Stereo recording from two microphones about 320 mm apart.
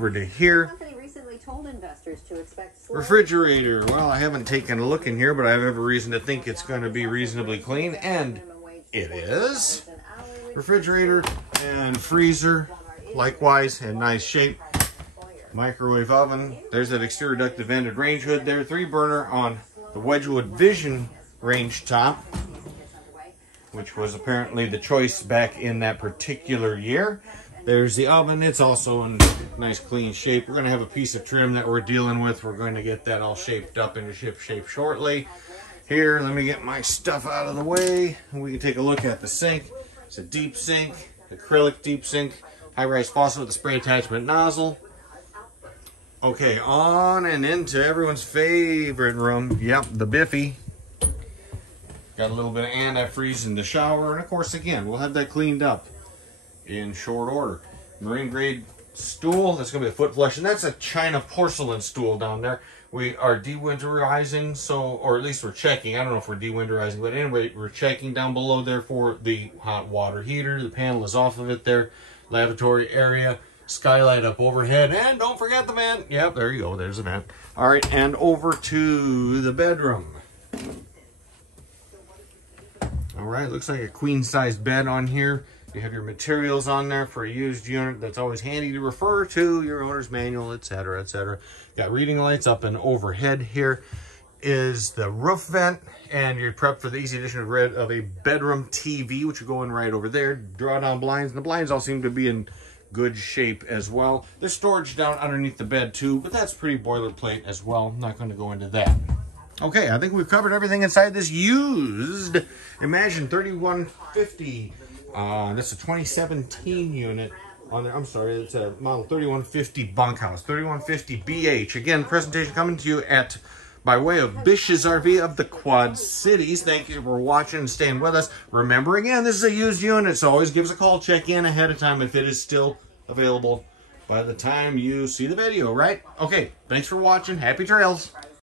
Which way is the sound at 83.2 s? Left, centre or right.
Centre.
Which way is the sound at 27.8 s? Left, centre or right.
Centre.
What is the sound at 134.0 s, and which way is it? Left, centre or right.
Speech, right.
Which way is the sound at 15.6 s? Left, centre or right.
Right.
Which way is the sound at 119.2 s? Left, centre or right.
Right.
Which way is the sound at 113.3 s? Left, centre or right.
Centre.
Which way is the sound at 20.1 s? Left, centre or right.
Centre.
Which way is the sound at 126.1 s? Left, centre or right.
Right.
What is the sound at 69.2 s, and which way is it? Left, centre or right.
Speech, centre.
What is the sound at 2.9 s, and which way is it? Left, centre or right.
Speech, centre.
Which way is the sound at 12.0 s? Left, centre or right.
Centre.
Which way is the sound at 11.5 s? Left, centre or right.
Centre.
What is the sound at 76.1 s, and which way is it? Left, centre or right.
Speech, centre.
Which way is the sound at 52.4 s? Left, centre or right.
Centre.